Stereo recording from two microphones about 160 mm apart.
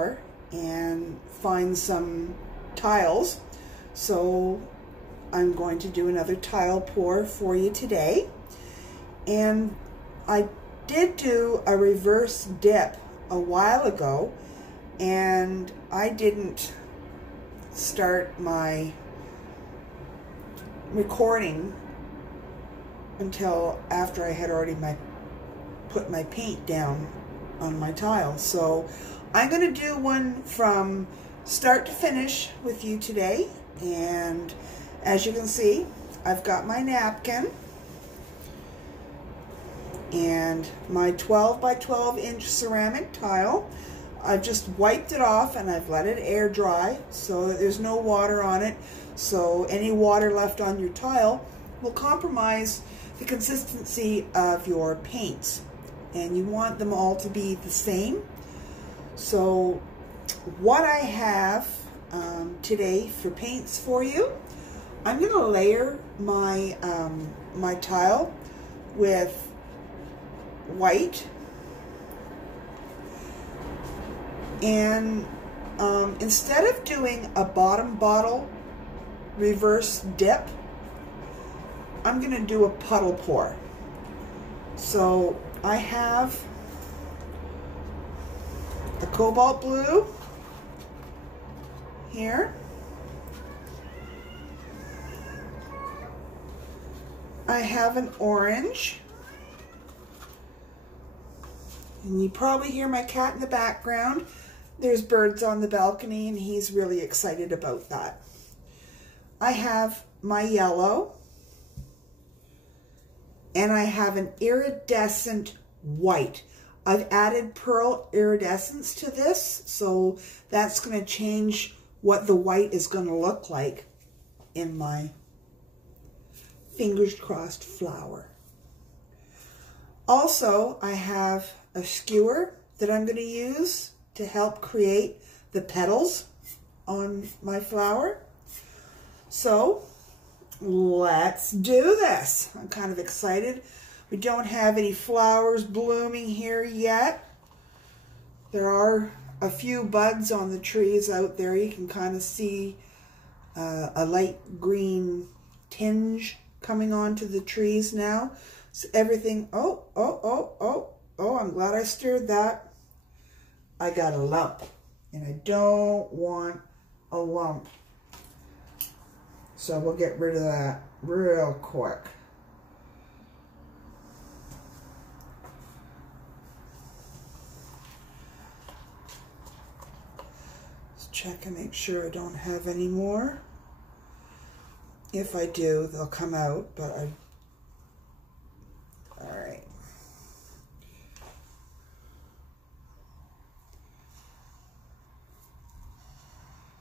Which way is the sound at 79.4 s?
50° right (ahead or behind).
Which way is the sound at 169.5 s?
30° right (ahead or behind).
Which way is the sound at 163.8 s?
40° right (ahead or behind).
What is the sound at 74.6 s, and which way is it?
A woman's voice, 50° right (ahead or behind).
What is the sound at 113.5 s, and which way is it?
A woman's voice, 55° right (ahead or behind).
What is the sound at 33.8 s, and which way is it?
Speech, 45° right (ahead or behind).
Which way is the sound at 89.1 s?
50° right (ahead or behind).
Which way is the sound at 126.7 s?
45° right (ahead or behind).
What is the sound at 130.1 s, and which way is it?
A woman's voice, 45° right (ahead or behind).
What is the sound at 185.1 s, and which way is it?
Speech, 45° right (ahead or behind).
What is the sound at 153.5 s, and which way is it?
Speech, 55° right (ahead or behind).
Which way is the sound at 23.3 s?
55° right (ahead or behind).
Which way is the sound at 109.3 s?
55° right (ahead or behind).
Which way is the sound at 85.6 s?
50° right (ahead or behind).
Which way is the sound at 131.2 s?
45° right (ahead or behind).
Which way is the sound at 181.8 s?
45° right (ahead or behind).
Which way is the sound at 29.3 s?
50° right (ahead or behind).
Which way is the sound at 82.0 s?
50° right (ahead or behind).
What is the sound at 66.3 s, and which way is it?
A woman's voice, 50° right (ahead or behind).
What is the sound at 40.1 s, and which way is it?
Speech, 50° right (ahead or behind).